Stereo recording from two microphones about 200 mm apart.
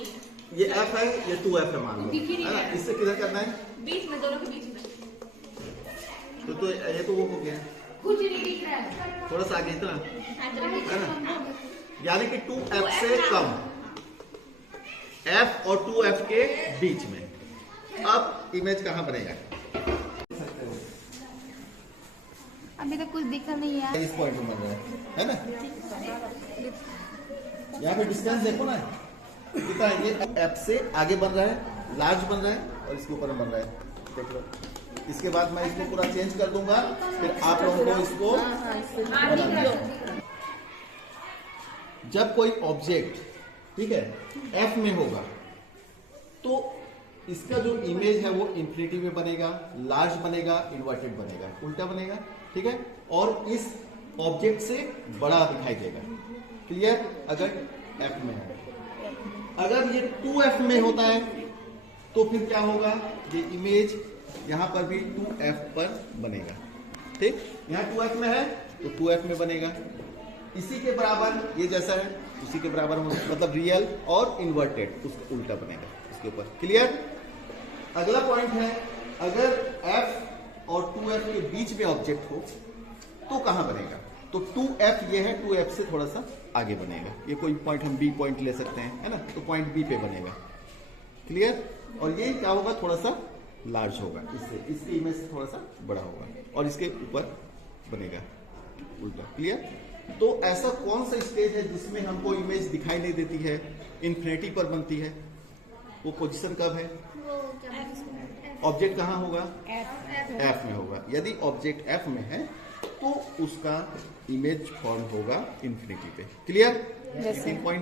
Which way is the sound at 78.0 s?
30° left (ahead or behind).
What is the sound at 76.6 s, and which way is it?
A man's voice, 35° left (ahead or behind).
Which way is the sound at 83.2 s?
30° left (ahead or behind).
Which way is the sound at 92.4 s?
30° left (ahead or behind).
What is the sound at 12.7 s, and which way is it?
A man's voice, centre (ahead or behind).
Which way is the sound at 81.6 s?
30° left (ahead or behind).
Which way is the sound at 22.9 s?
Centre (ahead or behind).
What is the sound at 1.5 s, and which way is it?
A man's voice, centre (ahead or behind).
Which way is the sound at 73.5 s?
40° left (ahead or behind).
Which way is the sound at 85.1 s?
35° left (ahead or behind).